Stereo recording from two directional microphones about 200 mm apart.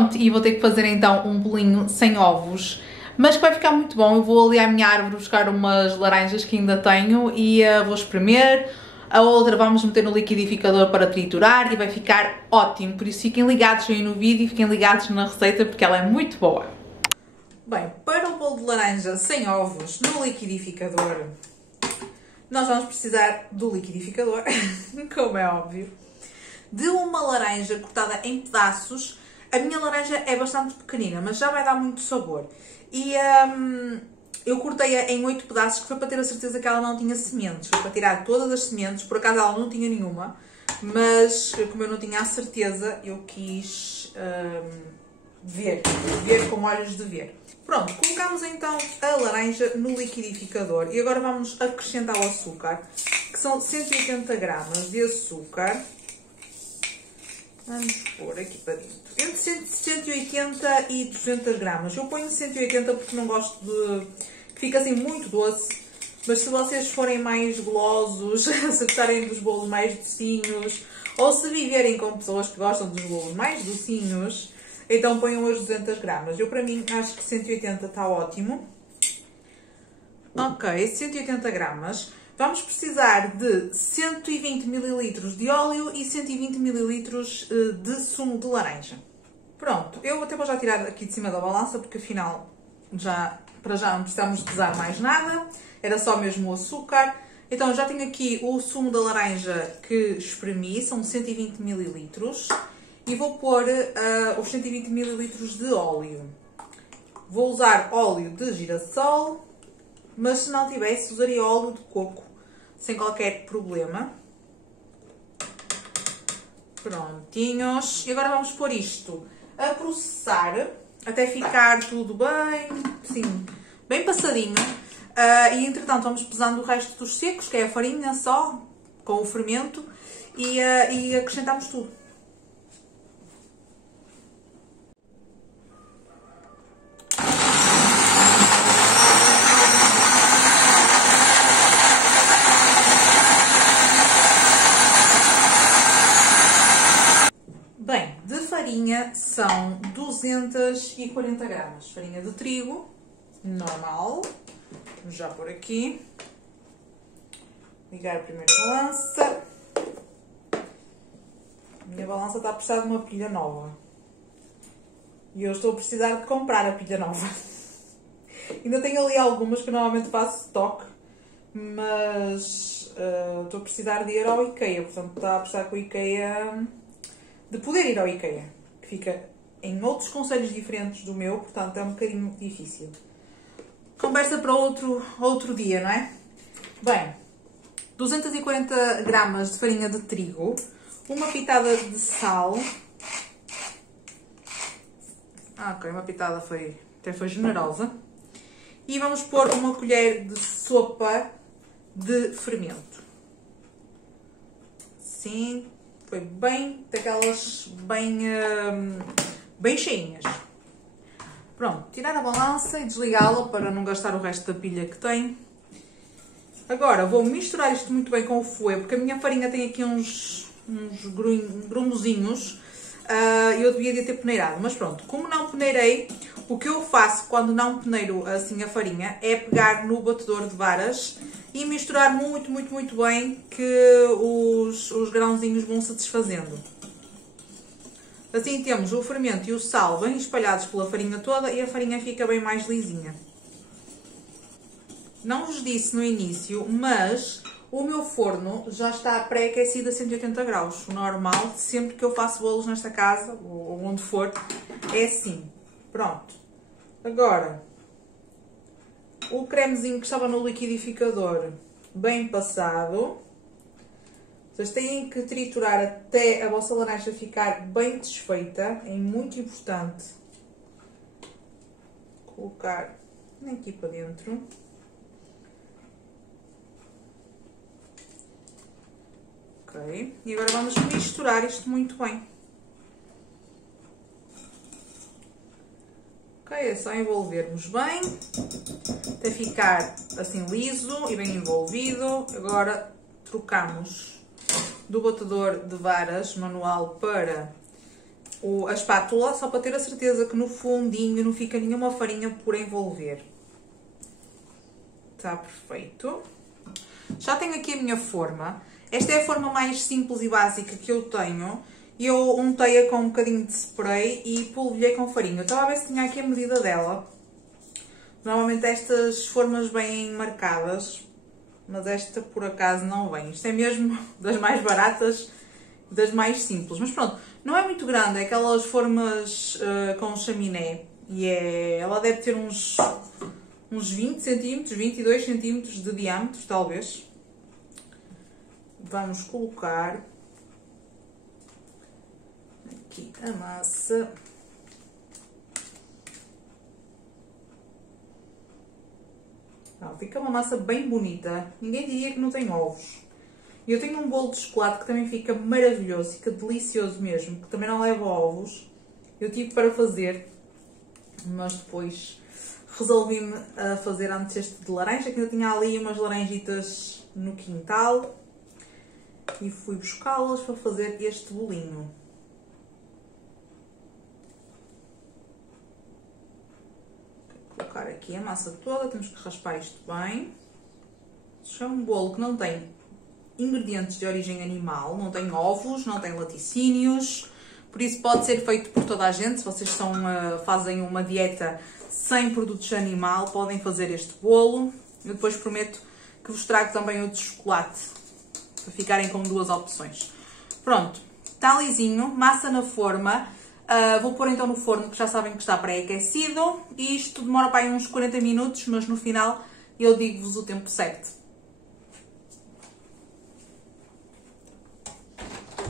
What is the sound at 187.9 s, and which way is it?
A woman's voice, 5° left (ahead or behind).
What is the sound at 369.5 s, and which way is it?
Speech, 10° left (ahead or behind).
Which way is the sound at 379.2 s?
10° left (ahead or behind).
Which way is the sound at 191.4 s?
5° right (ahead or behind).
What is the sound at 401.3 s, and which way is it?
A woman's voice, 5° left (ahead or behind).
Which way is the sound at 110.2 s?
10° left (ahead or behind).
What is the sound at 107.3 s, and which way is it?
Speech, 10° left (ahead or behind).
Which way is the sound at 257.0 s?
15° left (ahead or behind).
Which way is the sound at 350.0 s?
15° left (ahead or behind).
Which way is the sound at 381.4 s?
10° left (ahead or behind).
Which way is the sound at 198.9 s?
Centre (ahead or behind).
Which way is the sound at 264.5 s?
15° left (ahead or behind).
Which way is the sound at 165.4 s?
10° left (ahead or behind).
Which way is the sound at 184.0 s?
5° left (ahead or behind).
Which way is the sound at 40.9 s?
5° left (ahead or behind).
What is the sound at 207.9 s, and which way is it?
Speech, 10° left (ahead or behind).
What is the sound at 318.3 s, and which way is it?
A woman's voice, 10° left (ahead or behind).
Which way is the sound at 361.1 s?
10° left (ahead or behind).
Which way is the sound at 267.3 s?
20° left (ahead or behind).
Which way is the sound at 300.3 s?
Centre (ahead or behind).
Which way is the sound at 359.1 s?
10° left (ahead or behind).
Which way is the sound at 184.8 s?
10° left (ahead or behind).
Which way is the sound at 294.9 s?
Centre (ahead or behind).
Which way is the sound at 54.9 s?
10° left (ahead or behind).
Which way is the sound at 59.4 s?
10° left (ahead or behind).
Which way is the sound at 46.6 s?
15° left (ahead or behind).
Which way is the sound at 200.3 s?
15° left (ahead or behind).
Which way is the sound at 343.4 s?
15° left (ahead or behind).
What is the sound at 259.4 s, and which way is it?
A woman's voice, 5° left (ahead or behind).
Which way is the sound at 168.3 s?
10° left (ahead or behind).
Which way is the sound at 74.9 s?
10° left (ahead or behind).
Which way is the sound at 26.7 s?
5° left (ahead or behind).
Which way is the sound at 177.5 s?
10° left (ahead or behind).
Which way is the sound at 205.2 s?
Centre (ahead or behind).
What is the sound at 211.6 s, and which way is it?
Speech, 10° left (ahead or behind).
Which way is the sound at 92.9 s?
5° left (ahead or behind).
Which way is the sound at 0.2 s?
Centre (ahead or behind).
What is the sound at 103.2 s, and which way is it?
Speech, 15° left (ahead or behind).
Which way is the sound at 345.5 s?
Centre (ahead or behind).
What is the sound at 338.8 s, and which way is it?
A woman's voice, 10° left (ahead or behind).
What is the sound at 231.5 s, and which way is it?
A woman's voice, centre (ahead or behind).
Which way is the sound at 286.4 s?
5° right (ahead or behind).